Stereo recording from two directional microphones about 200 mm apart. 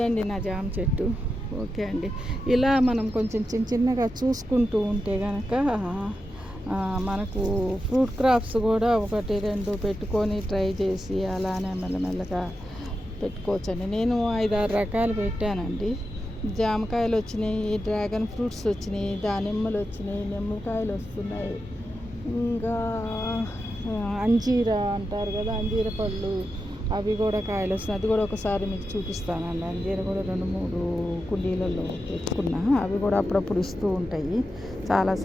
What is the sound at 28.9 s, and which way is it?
Speech, 10° right (ahead or behind).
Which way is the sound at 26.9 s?
15° right (ahead or behind).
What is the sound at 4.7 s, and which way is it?
Speech, 5° right (ahead or behind).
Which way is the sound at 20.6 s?
10° left (ahead or behind).